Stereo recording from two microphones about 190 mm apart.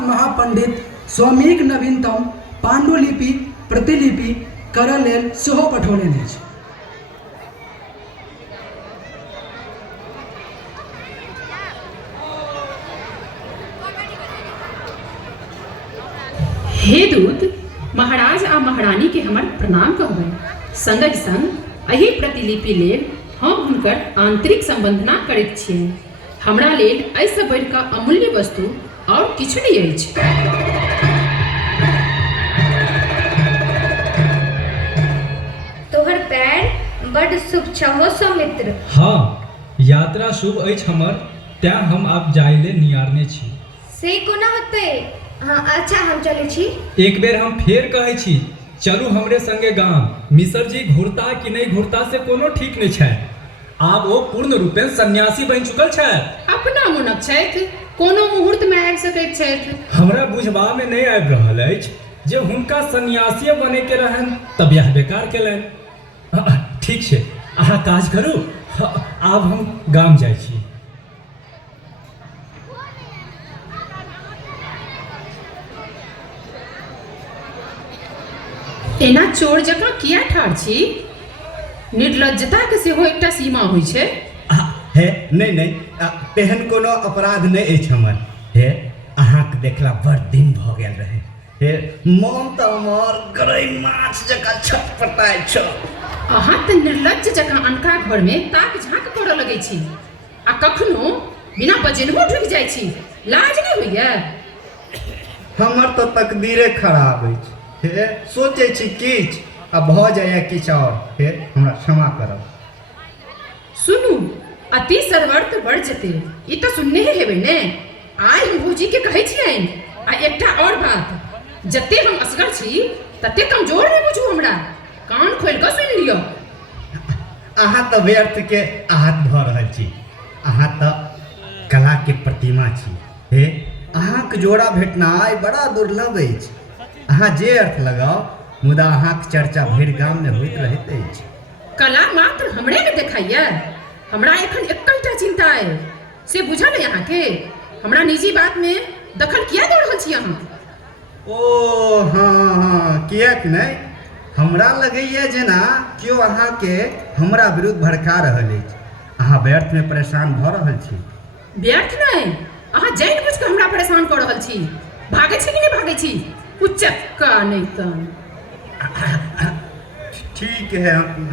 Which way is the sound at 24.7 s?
35° right (ahead or behind).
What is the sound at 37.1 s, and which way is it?
A woman's voice, 45° right (ahead or behind).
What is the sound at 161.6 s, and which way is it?
A man's voice, 55° right (ahead or behind).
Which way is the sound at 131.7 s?
45° right (ahead or behind).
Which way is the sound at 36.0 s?
45° right (ahead or behind).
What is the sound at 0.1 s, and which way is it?
A man's voice, 55° right (ahead or behind).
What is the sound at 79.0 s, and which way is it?
A woman's voice, 45° right (ahead or behind).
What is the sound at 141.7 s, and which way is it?
A man's voice, 50° right (ahead or behind).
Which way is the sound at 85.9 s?
45° right (ahead or behind).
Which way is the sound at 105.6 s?
45° right (ahead or behind).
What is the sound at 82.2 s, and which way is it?
A woman's voice, 45° right (ahead or behind).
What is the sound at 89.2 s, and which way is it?
Speech, 45° right (ahead or behind).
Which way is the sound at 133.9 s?
55° right (ahead or behind).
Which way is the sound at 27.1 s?
45° right (ahead or behind).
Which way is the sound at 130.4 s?
45° right (ahead or behind).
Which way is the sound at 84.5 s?
45° right (ahead or behind).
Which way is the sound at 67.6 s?
40° right (ahead or behind).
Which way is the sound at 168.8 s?
55° right (ahead or behind).